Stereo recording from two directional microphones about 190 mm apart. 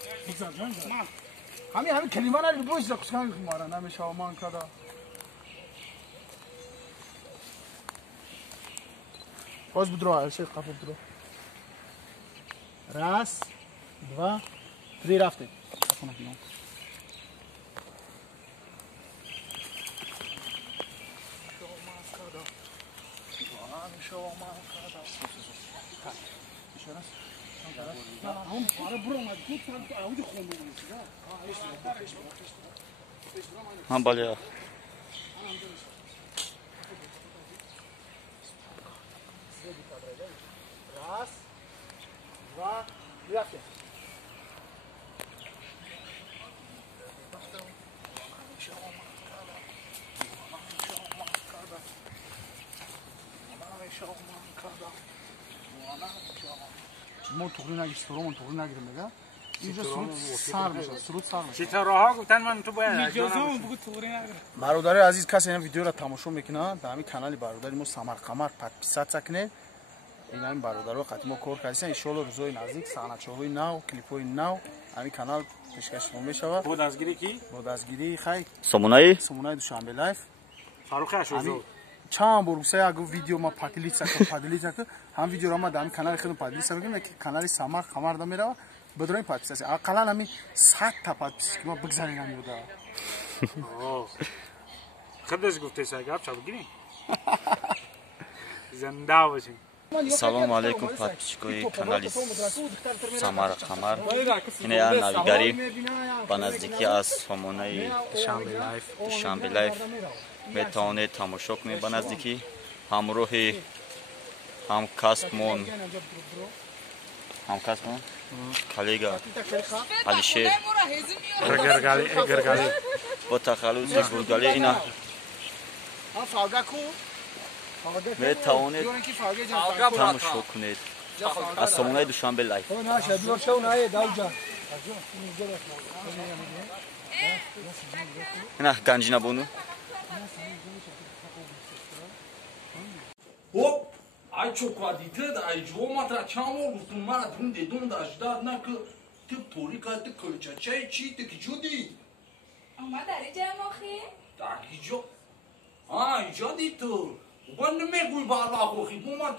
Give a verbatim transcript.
همین همین کلمه رو بوش دا قسکان خماره نمیشه آمان کده باز بدرو شیخ قفل بدرو راس دو تری رفته هم para bro mas tu tanto aonde come isso já ah isso ah balya раз два три ما توقی نگیریم سرمون توقی نگیریم بگه اینجا سرود سر میشه سرود سر میشه چطورها گفتن من تو باید اجازه بگو توقی نگیریم برادر عزیز کسی این ویدیو را تماشا میکنه در همین کانال برادری ما سمر قمر پادپیسات کنه این همین برادر رو قدیم کار کردن ان شاء الله روزای نزدیک صحنه‌های نو کلیپ‌های نو همین کانال پیشکش میشه با دستگیری کی با دستگیری خی سمونای سمونای دوشنبه لایف فاروق اشوزو چند بار بسیار اگه ویدیو ما پادلیت ساخت پادلیت ساخت هم ویدیو را ما دام کانال خودم پادلیت ساخت میگم که کانال سامار خمار دم میره بدرین پادلیت ساخت اقلا نمی صد تا پادلیت که ما بگذاریم نمیوده خودش گفته ساگاب چه بگیری زنده باشین سلام علیکم پادلیت‌های کانال سامار خمار این یا نویگاری با نزدیکی از سامانه شنبه لایف شنبه لایف میتونید تماشا کنید با نزدیکی همراه هم کسبمون هم کسبمون کلیگا علیشیر گرگالی گرگالی با تخلص گرگالی اینا میتونید تماشا کنید از سامانه دوشنبه لایف اینا گنجینا بونو Hop, ai ciocolată, ai jomata, ceamă, lumea dunde, dunde aș da, na că te torica te călcea, ce ai ci te kijudi? Ama dar ce am ochi? Da kijo. Ah, jodi tu. Bun nu merg ul barba ochi, cum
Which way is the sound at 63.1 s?
40° right (ahead or behind).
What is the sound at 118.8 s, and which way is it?
Speech, centre (ahead or behind).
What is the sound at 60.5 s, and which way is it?
Speech, 10° right (ahead or behind).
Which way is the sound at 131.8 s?
10° left (ahead or behind).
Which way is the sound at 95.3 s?
10° left (ahead or behind).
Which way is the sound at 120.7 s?
50° right (ahead or behind).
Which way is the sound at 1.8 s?
15° right (ahead or behind).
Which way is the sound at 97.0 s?
30° right (ahead or behind).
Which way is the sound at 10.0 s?
20° right (ahead or behind).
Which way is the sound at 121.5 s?
10° right (ahead or behind).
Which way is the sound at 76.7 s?
25° left (ahead or behind).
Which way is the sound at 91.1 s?
15° right (ahead or behind).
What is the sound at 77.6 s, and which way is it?
Speech, 10° right (ahead or behind).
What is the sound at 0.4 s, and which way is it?
Speech, 20° right (ahead or behind).